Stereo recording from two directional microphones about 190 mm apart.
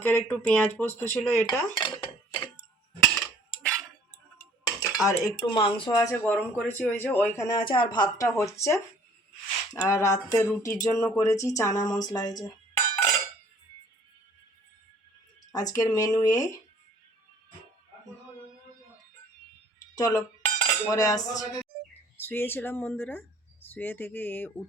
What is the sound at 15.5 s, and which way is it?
Speech, 20° left (ahead or behind).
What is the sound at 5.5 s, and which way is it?
Speech, 25° left (ahead or behind).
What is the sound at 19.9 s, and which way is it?
Speech, 20° left (ahead or behind).